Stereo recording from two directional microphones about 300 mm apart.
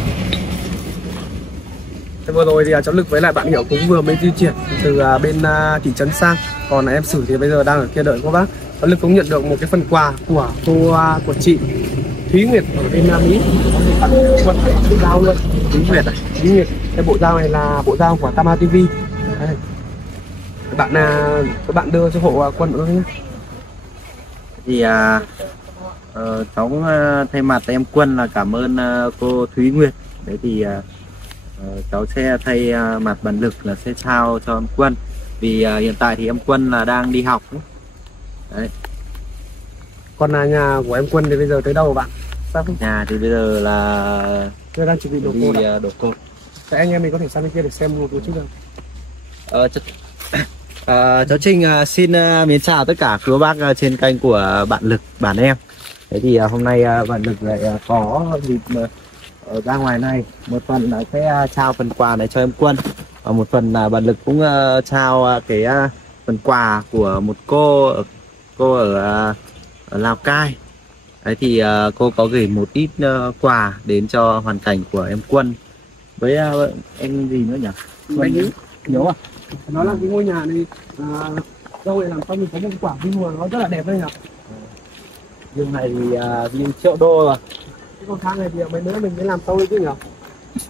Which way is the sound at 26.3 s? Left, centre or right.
Centre.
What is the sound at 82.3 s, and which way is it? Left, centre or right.
Speech, centre.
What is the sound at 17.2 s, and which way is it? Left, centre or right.
Speech, centre.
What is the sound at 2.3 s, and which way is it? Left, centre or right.
Speech, centre.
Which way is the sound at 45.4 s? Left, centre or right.
Right.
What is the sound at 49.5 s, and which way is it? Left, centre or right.
Speech, right.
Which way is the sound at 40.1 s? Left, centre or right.
Centre.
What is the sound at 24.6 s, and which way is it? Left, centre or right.
Speech, centre.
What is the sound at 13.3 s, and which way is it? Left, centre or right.
Speech, centre.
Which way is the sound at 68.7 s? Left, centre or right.
Centre.